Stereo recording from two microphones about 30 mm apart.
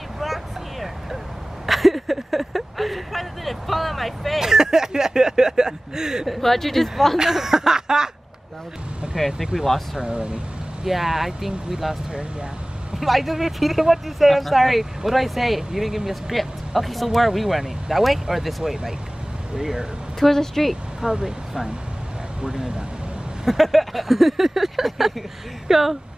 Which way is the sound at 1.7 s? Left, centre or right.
Centre.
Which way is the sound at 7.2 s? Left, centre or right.
Centre.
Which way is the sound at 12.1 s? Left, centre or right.
Right.